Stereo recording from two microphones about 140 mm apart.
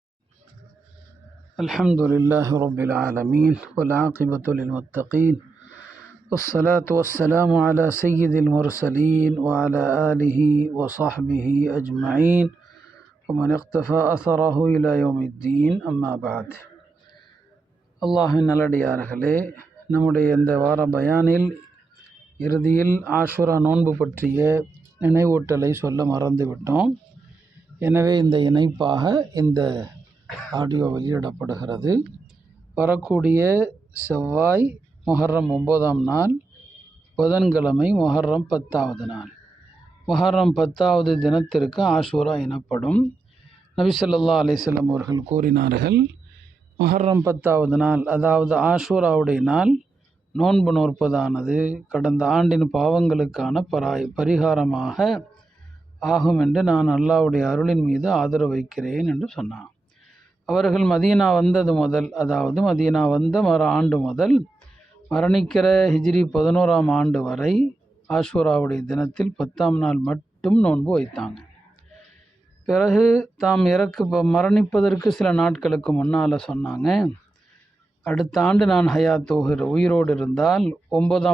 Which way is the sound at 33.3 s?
20° right (ahead or behind).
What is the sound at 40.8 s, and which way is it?
A man's voice, centre (ahead or behind).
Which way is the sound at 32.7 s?
10° right (ahead or behind).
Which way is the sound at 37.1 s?
5° right (ahead or behind).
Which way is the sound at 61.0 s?
5° left (ahead or behind).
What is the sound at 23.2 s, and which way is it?
Speech, 15° right (ahead or behind).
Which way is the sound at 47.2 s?
15° right (ahead or behind).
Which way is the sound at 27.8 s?
15° right (ahead or behind).